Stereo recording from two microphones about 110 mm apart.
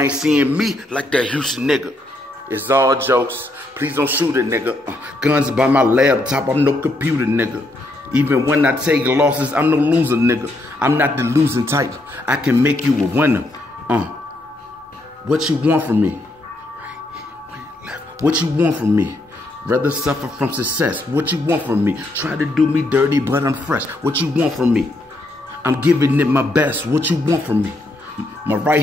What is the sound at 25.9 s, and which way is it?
A man's voice, 20° right (ahead or behind).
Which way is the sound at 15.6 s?
20° right (ahead or behind).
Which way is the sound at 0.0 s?
10° right (ahead or behind).